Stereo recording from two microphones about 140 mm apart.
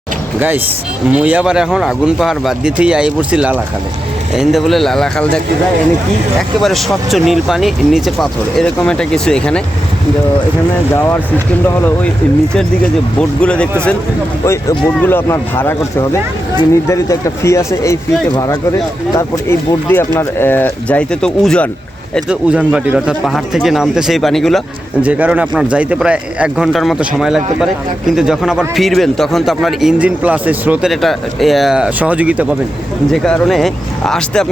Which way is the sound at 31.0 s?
Centre (ahead or behind).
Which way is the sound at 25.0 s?
10° right (ahead or behind).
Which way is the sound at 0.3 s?
15° right (ahead or behind).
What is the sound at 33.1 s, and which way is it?
Speech, 5° left (ahead or behind).